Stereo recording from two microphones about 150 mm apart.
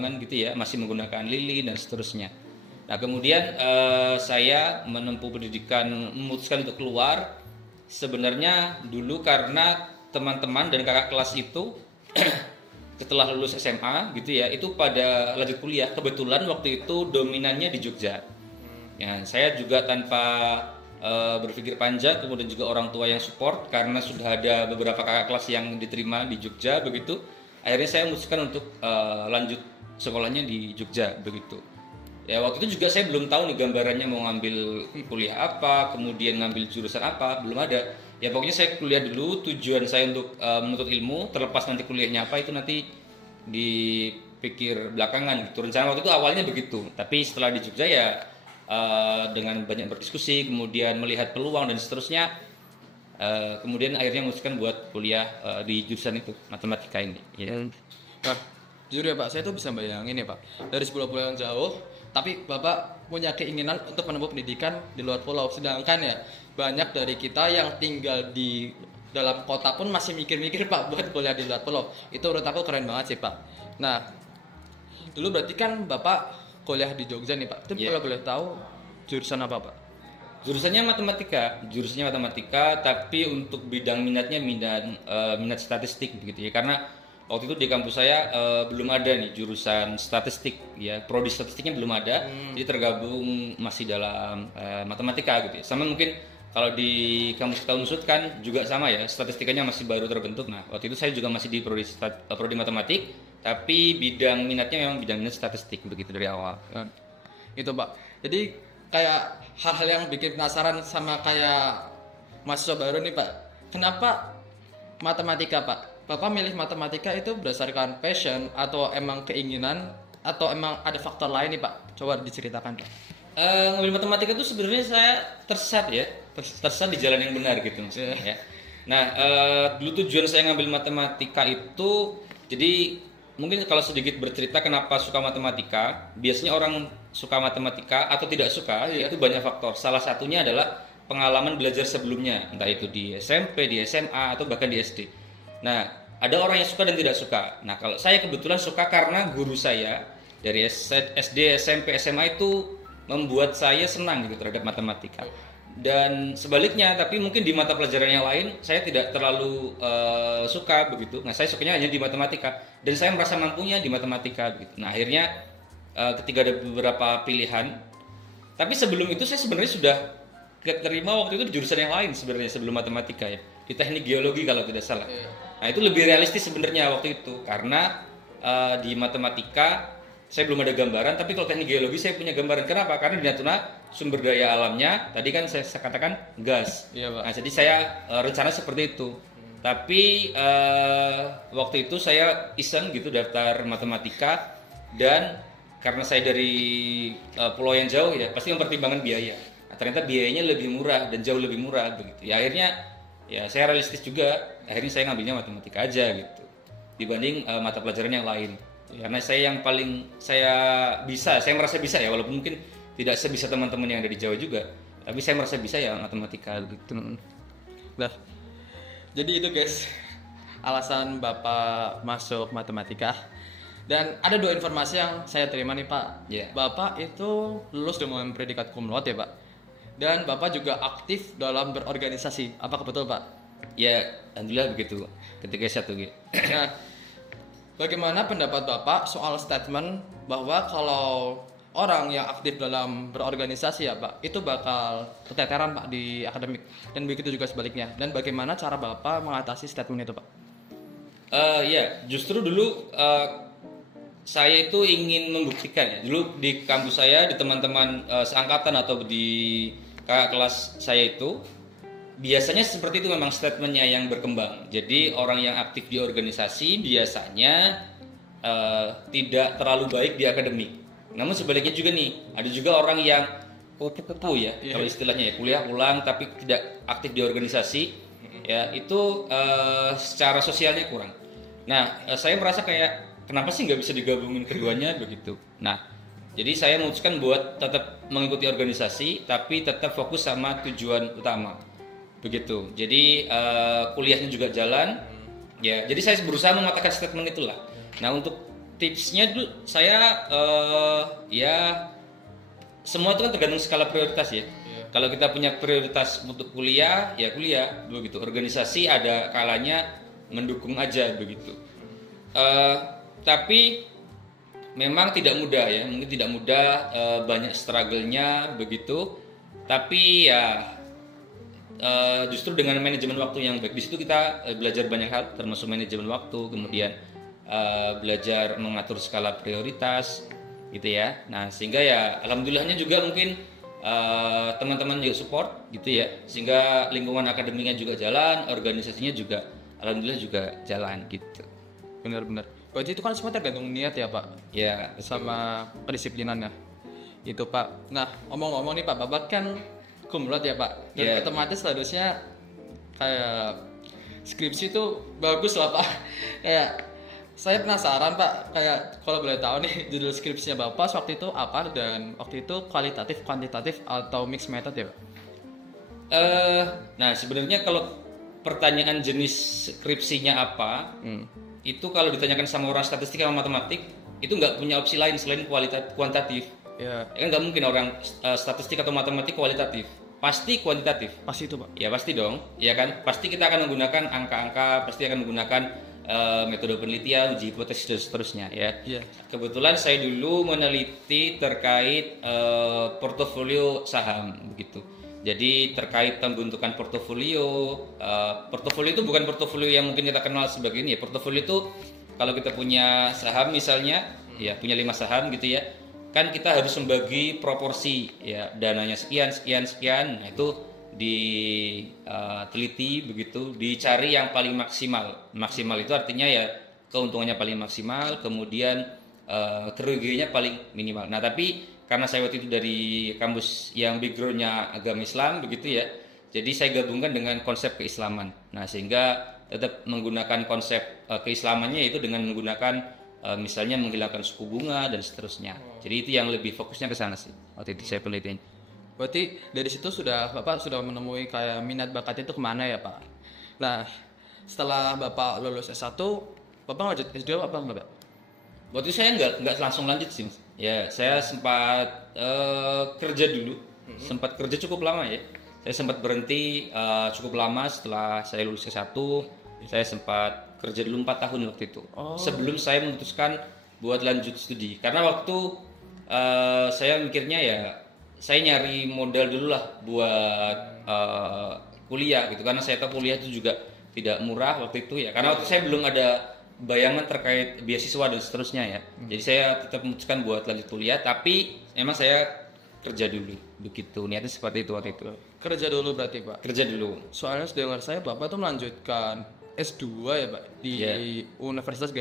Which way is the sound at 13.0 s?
50° right (ahead or behind).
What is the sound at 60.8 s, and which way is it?
A man's voice, 45° right (ahead or behind).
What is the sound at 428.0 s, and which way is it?
A man's voice, centre (ahead or behind).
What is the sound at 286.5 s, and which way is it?
A man's voice, 55° right (ahead or behind).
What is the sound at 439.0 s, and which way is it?
A man's voice, 40° right (ahead or behind).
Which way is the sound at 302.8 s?
55° right (ahead or behind).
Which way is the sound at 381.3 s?
45° right (ahead or behind).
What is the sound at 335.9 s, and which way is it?
Speech, 55° right (ahead or behind).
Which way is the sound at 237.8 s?
50° right (ahead or behind).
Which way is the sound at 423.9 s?
50° right (ahead or behind).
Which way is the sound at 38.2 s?
55° right (ahead or behind).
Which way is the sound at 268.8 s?
55° right (ahead or behind).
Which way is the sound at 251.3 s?
55° right (ahead or behind).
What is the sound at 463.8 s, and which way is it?
Mantra, 55° right (ahead or behind).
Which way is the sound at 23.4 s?
55° right (ahead or behind).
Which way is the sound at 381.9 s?
55° right (ahead or behind).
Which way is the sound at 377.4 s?
55° right (ahead or behind).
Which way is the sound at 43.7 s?
55° right (ahead or behind).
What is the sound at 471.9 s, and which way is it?
A man's voice, 55° right (ahead or behind).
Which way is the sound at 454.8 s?
55° right (ahead or behind).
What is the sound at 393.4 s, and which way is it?
A man's voice, 55° right (ahead or behind).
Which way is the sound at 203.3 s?
55° right (ahead or behind).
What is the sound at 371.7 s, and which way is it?
Speech, 55° right (ahead or behind).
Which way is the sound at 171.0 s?
50° right (ahead or behind).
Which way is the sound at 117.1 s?
50° right (ahead or behind).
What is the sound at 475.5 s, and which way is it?
A man's voice, 55° right (ahead or behind).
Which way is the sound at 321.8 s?
55° right (ahead or behind).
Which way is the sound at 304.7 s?
50° right (ahead or behind).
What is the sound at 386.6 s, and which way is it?
A man's voice, 55° right (ahead or behind).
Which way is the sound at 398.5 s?
50° right (ahead or behind).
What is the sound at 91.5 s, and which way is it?
A man's voice, 55° right (ahead or behind).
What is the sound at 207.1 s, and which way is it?
A man's voice, 55° right (ahead or behind).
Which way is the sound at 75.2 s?
45° right (ahead or behind).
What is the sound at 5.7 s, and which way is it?
Speech, 55° right (ahead or behind).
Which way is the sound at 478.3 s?
Centre (ahead or behind).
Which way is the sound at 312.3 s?
55° right (ahead or behind).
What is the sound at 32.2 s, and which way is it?
A man's voice, 55° right (ahead or behind).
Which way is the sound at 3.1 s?
55° right (ahead or behind).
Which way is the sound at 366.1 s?
50° right (ahead or behind).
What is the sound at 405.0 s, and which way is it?
A man's voice, 55° right (ahead or behind).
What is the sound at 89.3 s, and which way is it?
Speech, centre (ahead or behind).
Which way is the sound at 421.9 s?
50° right (ahead or behind).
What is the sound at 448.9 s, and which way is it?
Speech, 50° right (ahead or behind).